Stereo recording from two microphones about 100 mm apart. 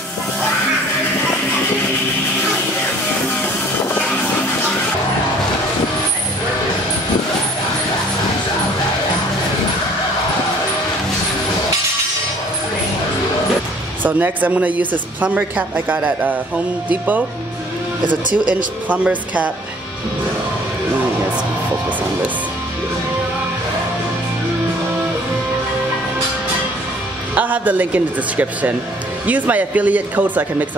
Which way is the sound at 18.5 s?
10° right (ahead or behind).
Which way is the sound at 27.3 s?
15° right (ahead or behind).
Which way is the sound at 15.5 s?
15° right (ahead or behind).